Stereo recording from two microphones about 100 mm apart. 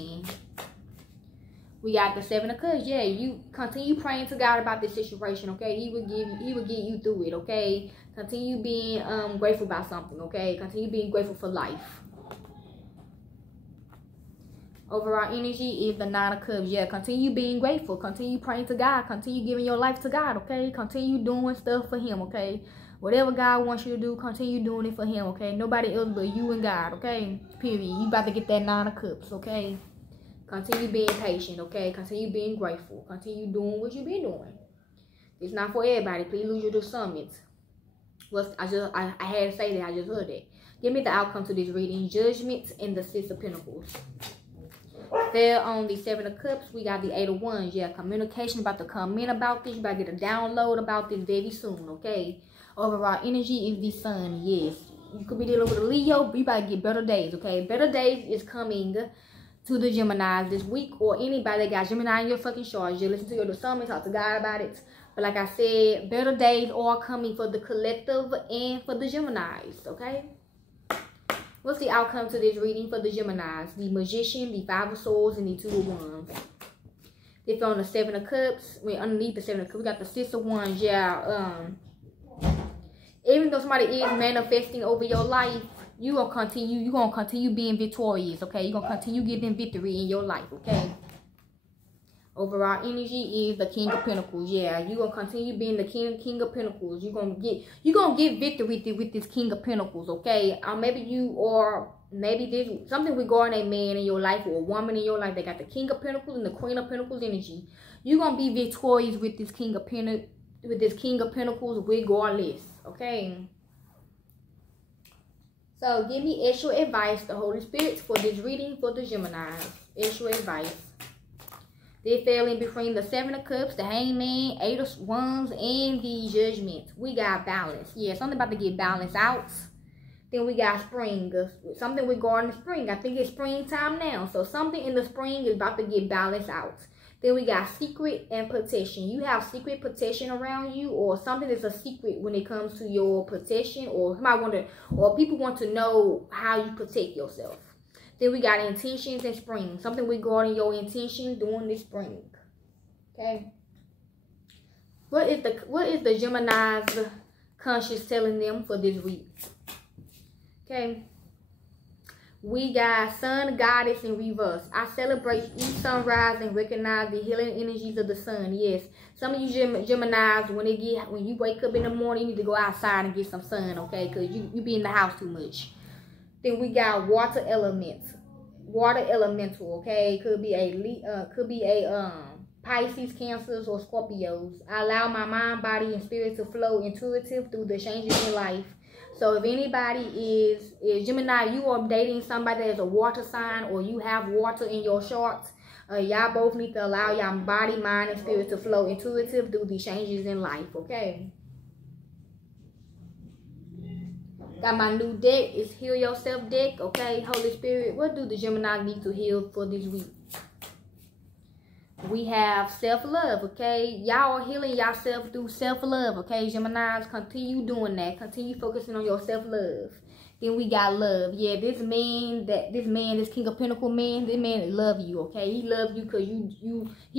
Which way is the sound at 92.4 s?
10° left (ahead or behind).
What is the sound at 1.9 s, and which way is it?
A woman's voice, 10° right (ahead or behind).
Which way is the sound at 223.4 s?
40° left (ahead or behind).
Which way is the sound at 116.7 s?
15° left (ahead or behind).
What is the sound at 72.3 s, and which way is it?
A woman's voice, 10° left (ahead or behind).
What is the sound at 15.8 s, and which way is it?
A woman's voice, 25° left (ahead or behind).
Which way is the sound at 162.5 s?
10° left (ahead or behind).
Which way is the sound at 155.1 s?
20° left (ahead or behind).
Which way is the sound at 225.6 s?
15° left (ahead or behind).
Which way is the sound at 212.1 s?
15° right (ahead or behind).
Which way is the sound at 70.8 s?
10° left (ahead or behind).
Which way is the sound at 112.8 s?
Centre (ahead or behind).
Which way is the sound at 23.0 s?
30° left (ahead or behind).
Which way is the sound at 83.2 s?
10° left (ahead or behind).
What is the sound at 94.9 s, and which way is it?
A woman's voice, 15° left (ahead or behind).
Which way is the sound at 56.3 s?
25° left (ahead or behind).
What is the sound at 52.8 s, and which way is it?
A woman's voice, 35° left (ahead or behind).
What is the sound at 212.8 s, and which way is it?
A woman's voice, 5° left (ahead or behind).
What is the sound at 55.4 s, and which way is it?
A woman's voice, 10° left (ahead or behind).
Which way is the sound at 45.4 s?
Centre (ahead or behind).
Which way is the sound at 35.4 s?
10° left (ahead or behind).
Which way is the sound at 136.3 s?
15° left (ahead or behind).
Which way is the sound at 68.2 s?
Centre (ahead or behind).